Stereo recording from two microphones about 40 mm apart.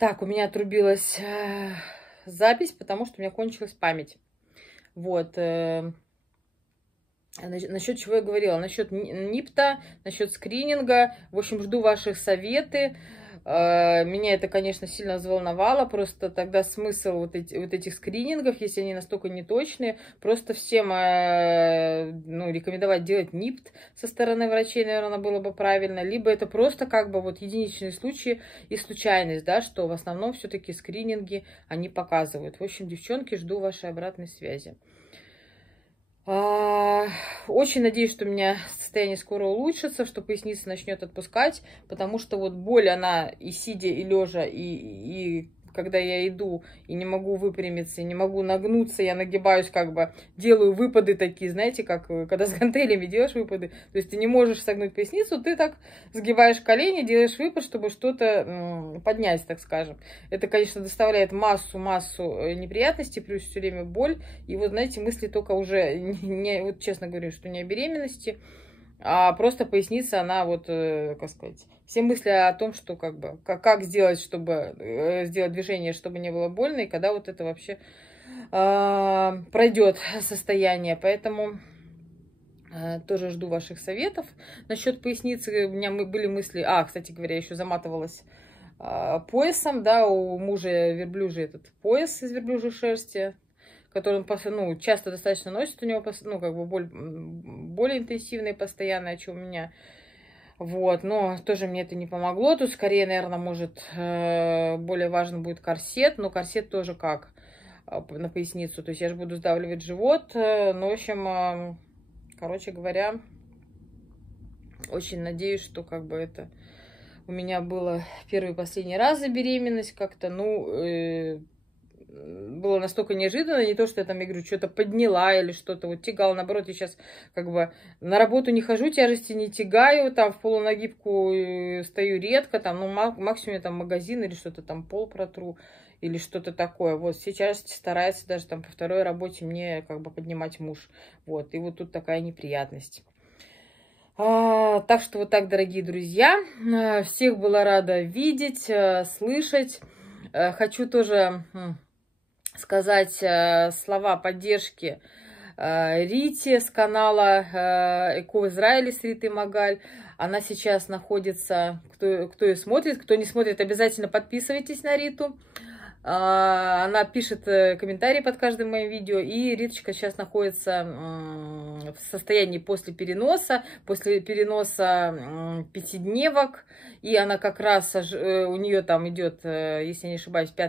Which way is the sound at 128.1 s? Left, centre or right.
Right.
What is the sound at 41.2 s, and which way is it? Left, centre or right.
Speech, centre.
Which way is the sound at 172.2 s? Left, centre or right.
Right.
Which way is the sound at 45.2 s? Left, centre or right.
Right.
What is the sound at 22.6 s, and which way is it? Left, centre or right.
Speech, right.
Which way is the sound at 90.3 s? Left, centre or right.
Right.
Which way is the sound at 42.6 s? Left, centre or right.
Centre.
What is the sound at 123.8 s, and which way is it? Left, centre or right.
A woman's voice, right.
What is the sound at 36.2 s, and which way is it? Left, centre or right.
Speech, right.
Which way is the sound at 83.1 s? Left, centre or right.
Right.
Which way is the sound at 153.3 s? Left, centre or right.
Centre.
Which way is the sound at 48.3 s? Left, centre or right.
Right.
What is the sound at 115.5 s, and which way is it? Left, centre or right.
Speech, right.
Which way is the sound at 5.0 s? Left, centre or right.
Right.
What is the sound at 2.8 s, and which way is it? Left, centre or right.
Speech, right.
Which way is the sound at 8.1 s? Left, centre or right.
Right.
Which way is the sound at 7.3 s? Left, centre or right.
Right.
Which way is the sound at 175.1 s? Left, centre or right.
Right.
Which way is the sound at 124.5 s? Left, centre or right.
Right.